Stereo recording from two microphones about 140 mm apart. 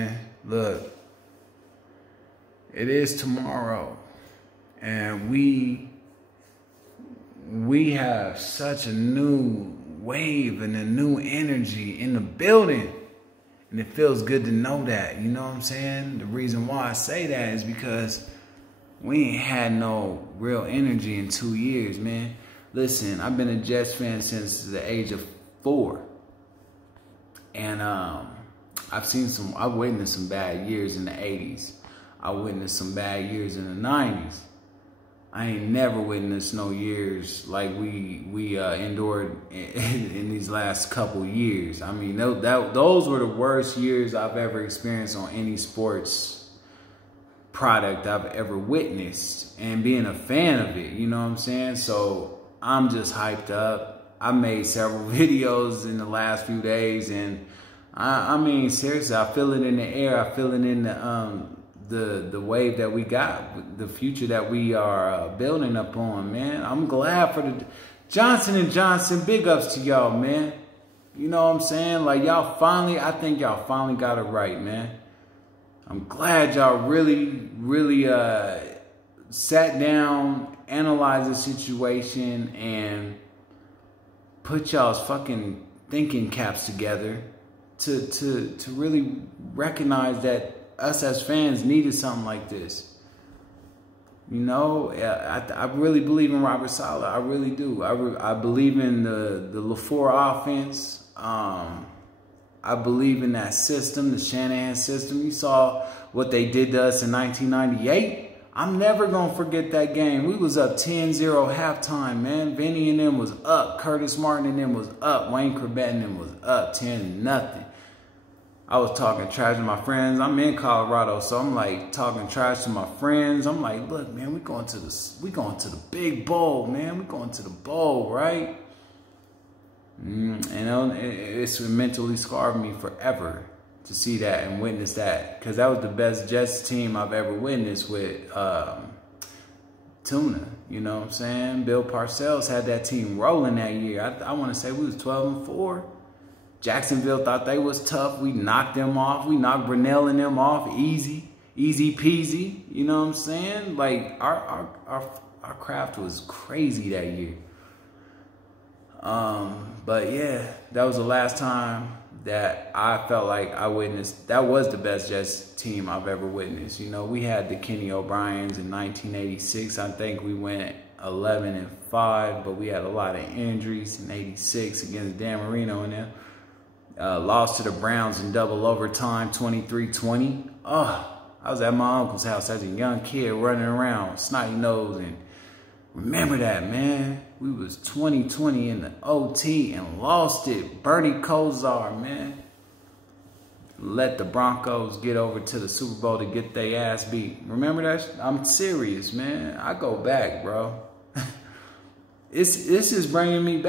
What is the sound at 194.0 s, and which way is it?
Speech, 10° left (ahead or behind).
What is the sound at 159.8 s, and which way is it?
A man's voice, 15° left (ahead or behind).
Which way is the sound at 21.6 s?
15° left (ahead or behind).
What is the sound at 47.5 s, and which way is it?
A man's voice, 15° left (ahead or behind).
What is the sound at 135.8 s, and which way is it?
A man's voice, 15° left (ahead or behind).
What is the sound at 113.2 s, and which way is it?
A man's voice, 15° left (ahead or behind).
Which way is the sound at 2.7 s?
15° left (ahead or behind).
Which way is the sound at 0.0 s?
20° left (ahead or behind).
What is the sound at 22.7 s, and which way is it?
Speech, 10° left (ahead or behind).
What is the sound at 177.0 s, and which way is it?
A man's voice, 15° left (ahead or behind).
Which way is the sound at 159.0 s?
15° left (ahead or behind).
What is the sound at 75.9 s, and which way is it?
Speech, 15° left (ahead or behind).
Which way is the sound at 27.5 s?
10° left (ahead or behind).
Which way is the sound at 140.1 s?
15° left (ahead or behind).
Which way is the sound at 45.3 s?
15° left (ahead or behind).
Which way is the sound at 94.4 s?
15° left (ahead or behind).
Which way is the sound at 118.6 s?
15° left (ahead or behind).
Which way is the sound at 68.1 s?
15° left (ahead or behind).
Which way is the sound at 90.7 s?
10° left (ahead or behind).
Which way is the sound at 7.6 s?
10° left (ahead or behind).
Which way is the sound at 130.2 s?
20° left (ahead or behind).